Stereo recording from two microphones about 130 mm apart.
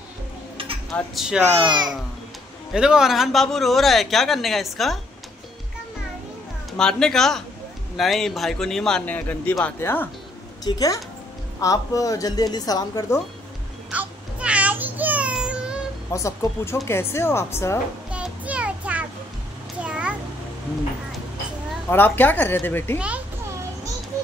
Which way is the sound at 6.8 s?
5° left (ahead or behind).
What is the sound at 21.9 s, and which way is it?
Speech, 15° left (ahead or behind).